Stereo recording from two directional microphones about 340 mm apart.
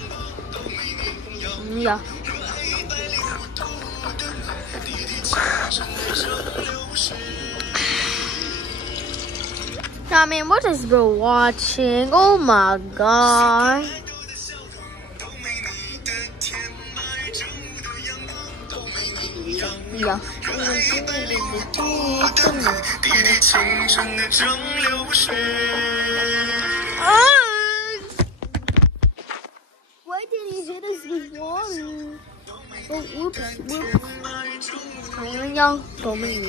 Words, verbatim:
呀。I mean, what is bro watching? Oh my god. Yeah. Why did he hit us with water? Oh, whoops, whoops.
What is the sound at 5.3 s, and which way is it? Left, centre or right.
Whispering, centre.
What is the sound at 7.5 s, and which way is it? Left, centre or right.
Music, centre.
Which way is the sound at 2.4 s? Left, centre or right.
Centre.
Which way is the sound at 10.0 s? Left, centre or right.
Centre.